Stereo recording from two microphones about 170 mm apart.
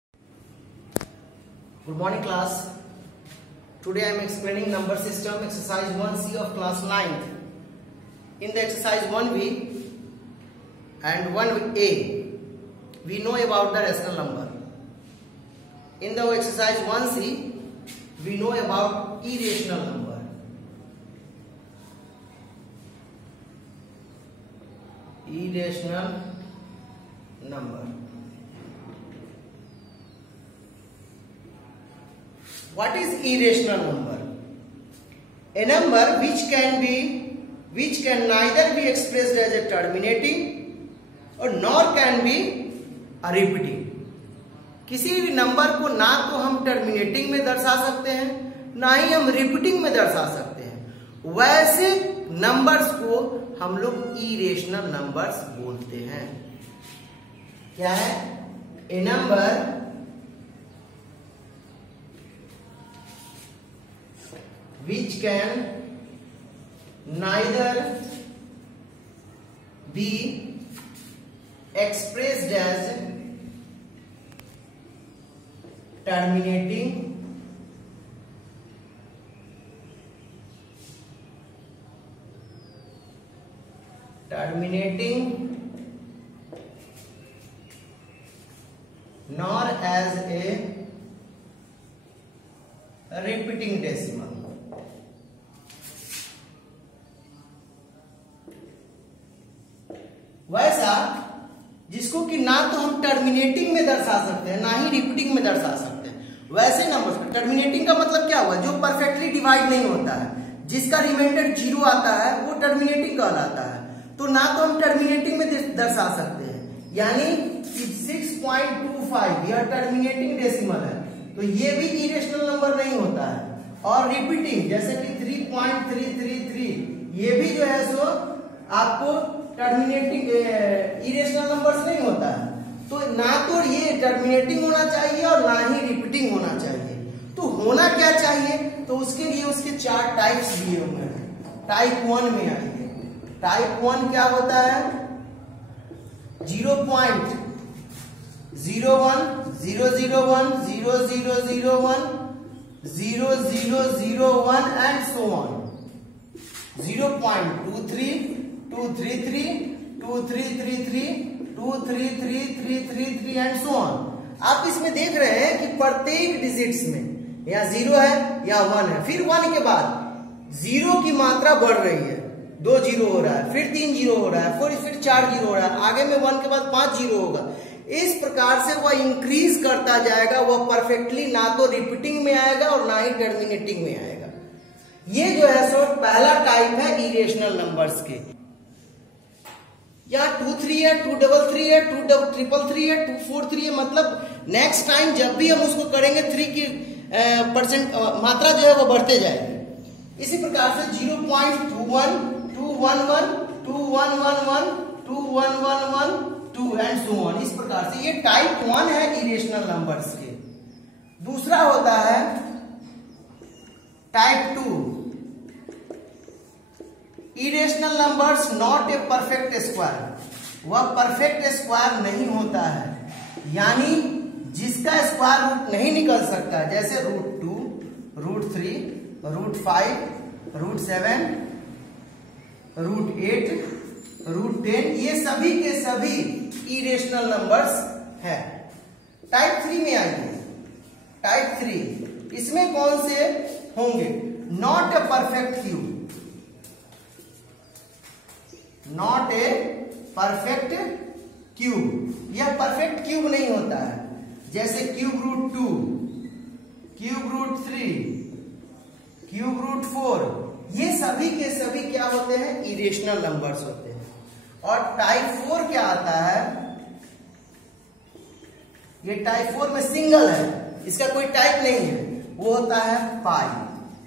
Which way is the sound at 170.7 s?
50° left (ahead or behind).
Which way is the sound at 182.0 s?
35° left (ahead or behind).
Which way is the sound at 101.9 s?
5° right (ahead or behind).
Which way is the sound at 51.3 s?
20° left (ahead or behind).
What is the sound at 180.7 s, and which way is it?
Speech, 45° left (ahead or behind).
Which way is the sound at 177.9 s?
50° left (ahead or behind).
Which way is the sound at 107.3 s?
35° left (ahead or behind).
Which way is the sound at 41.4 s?
40° left (ahead or behind).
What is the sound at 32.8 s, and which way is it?
A woman's voice, 40° left (ahead or behind).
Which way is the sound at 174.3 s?
35° left (ahead or behind).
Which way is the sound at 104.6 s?
10° left (ahead or behind).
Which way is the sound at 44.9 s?
15° left (ahead or behind).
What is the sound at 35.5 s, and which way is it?
A woman's voice, 40° left (ahead or behind).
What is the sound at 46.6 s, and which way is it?
A woman's voice, 20° left (ahead or behind).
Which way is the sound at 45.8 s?
15° left (ahead or behind).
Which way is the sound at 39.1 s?
45° left (ahead or behind).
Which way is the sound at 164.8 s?
50° left (ahead or behind).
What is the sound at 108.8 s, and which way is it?
A woman's voice, 10° left (ahead or behind).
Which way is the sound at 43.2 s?
15° left (ahead or behind).